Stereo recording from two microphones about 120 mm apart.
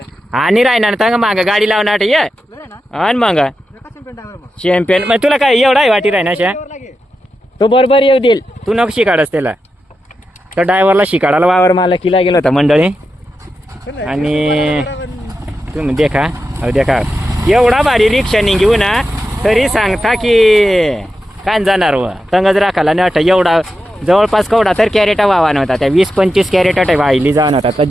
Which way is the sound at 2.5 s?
20° left (ahead or behind).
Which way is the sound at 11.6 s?
35° left (ahead or behind).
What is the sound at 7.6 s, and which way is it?
A man's voice, 50° left (ahead or behind).